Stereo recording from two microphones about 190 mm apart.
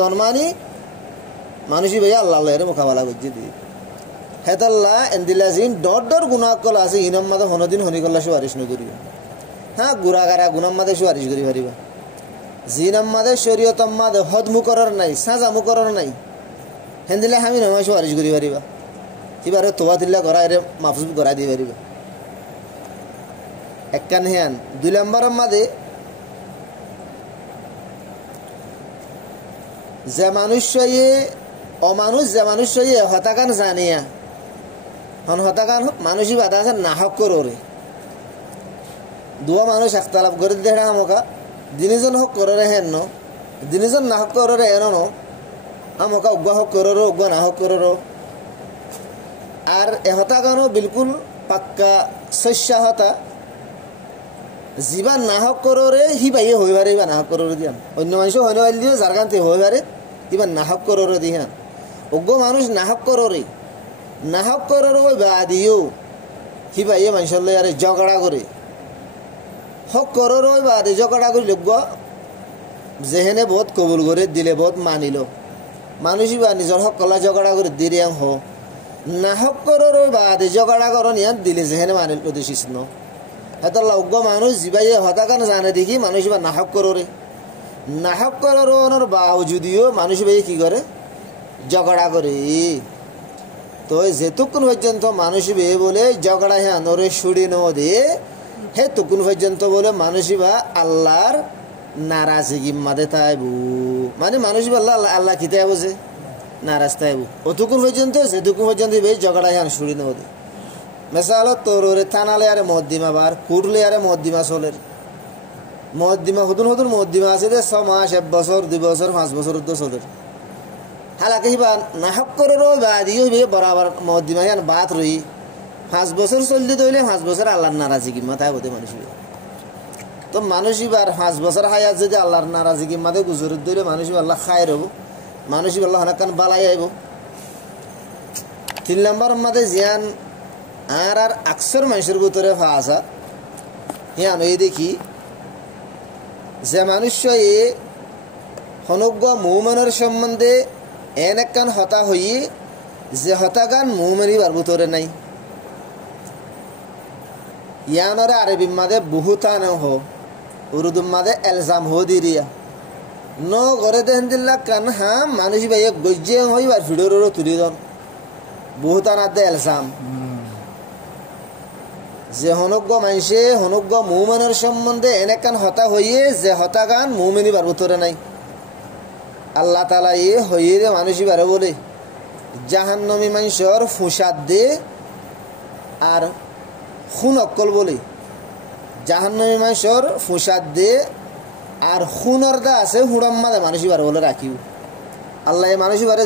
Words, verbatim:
normani manushi bhaiya Allah Allah ere mukabala gojje di hetalla endilazin dot dot guna kol ase hinam mada honodin honi kolla shwarish no duriba ha guragara gunam mada shwarish gori pariba জিনাম মাদে শরীয়তম মাদে হদ মুকরর নাই সাজা মুকরর নাই হেন্দিলে আমি নমাজ ওয়ারিশ করি পারিবা এবারে তোবা দিল্লা করা এর মাফুজ করা দি পারিবা একখান হেয়ান দুই নম্বর মাদে যে মানুষয়ে অমানুষ যে মানুষয়ে হতাকান জানিয়া হন হতাকান মানুষই বাধা আছে না হক করে দুয়া মানুষ একতলাপ করে দেড়া আমকা দিনজন হক করে হেন দিনজন না হক করে এন আমকা উগ্বা হক করে উগ্বা না হক করে আর এ হতাকানো বিলকুল পাক্কা শস্যা হতা জীবা না হক করে হি বাইয়ে হয়ে পারে বা না হক করে দিয়ান অন্য মানুষ হয় না দিয়ে যার কান্তে হয়ে পারে ইবা না হক করে দিহান উগ্র মানুষ না হক করে না হক করে ওই বাদিও হি বাইয়ে মানুষের লই আরে ঝগড়া করে হক করে ওই বাদে ঝগড়া করে লোক যেহেনে বহুত কবুল করে দিলে বহুত মানিল মানুষই বা নিজের হক কলা ঝগড়া করে দিলে হ না হক করে ওই বাদে ঝগড়া করন ইয়ান দিলে যেহেনে মানিল উদ্দেশ্য ন হেতলা উগ্র মানুষ জিবাইয়ে হতাকান জানে দেখি মানুষ বা না হক করে না হক করার বাউ যদিও মানুষ ভাই কি করে ঝগড়া করে তো যেতুক্ষণ পর্যন্ত মানুষ ভাই বলে ঝগড়া হ্যাঁ নরে সুড়ি ন দিয়ে হে তুকুন পর্যন্ত বলে মানুষই বা আল্লাহর নারাজগি মাদে তাইবু মানে মানুষ আল্লাহ আল্লাহ কি তাইবু যে নারাজ তাইবু অতুকুন পর্যন্ত যেতুকুন পর্যন্ত ভাই ঝগড়া হ্যাঁ সুড়ি ন দে মেসাল তোর থানালে আরে মদ্দিমা বার কুটলে আরে মদ্দিমা চলের মদ্দিমা হতুন হতুন মদ্দিমা আছে যে ছ মাস এক বছর দুই বছর পাঁচ বছর তো চলের হালাকে হিবা না হক করে বাদিও হইবে বরাবর মদ্দিমা ইয়ান বাত রই পাঁচ বছর চলতে দইলে পাঁচ বছর আল্লাহর নারাজগি মাথায় হতে মানুষ তো মানুষ এবার পাঁচ বছর হায়াত যদি আল্লাহর নারাজগি মাথায় গুজর দইলে মানুষ আল্লাহ খায় রব মানুষ আল্লাহ হনাকান বালাই আইব তিন নম্বর মাঝে জিয়ান আর আর আকসর মানুষের ভিতরে ফাঁসা হিয়ান এই দেখি যে মানুষ এ হনজ্ঞ মৌমানের সম্বন্ধে এন একখান হতা হইয়ে যে হতাগান মৌমানিবার ভিতরে নাই ইয়ানরে আরবি মাদে বহুতান হো উর্দু মাদে এলজাম হো দিরিয়া ন করে দেন দিল্লা কান হা মানুষ ভাই গজ্জে হইবার ভিডিওর তুলি দন বহুতান আদে এলজাম যে হনজ্ঞ মানুষে হনজ্ঞ মৌমানের সম্বন্ধে এনেকান হতা হইয়ে যে হতাগান মৌমিনিবার ভিতরে নাই আল্লাহ তাআলা এ হইয়ে রে মানুষই বারে বলে জাহান্নামী মানুষের ফুসাদ দে আর খুন অকল বলে জাহান্নামী মানুষের ফুসাদ দে আর খুনর দা আছে হুড়াম মাদে মানুষই বারে বলে রাখিও আল্লাহ মানুষই বারে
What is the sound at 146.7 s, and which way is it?
Speech, 60° right (ahead or behind).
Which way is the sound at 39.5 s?
65° right (ahead or behind).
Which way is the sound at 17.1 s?
65° right (ahead or behind).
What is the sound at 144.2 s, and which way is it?
Speech, 60° right (ahead or behind).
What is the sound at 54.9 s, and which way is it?
Speech, 70° right (ahead or behind).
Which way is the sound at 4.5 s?
60° right (ahead or behind).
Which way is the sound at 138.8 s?
70° right (ahead or behind).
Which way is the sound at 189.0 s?
65° right (ahead or behind).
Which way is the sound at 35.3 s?
65° right (ahead or behind).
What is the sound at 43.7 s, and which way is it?
Speech, 65° right (ahead or behind).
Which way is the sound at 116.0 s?
65° right (ahead or behind).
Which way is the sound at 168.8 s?
60° right (ahead or behind).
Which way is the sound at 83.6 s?
65° right (ahead or behind).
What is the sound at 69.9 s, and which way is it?
A man's voice, 65° right (ahead or behind).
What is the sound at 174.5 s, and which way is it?
Speech, 65° right (ahead or behind).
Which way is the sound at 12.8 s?
65° right (ahead or behind).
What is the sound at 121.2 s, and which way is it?
A man's voice, 65° right (ahead or behind).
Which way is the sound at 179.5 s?
60° right (ahead or behind).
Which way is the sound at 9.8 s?
65° right (ahead or behind).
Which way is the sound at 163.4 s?
60° right (ahead or behind).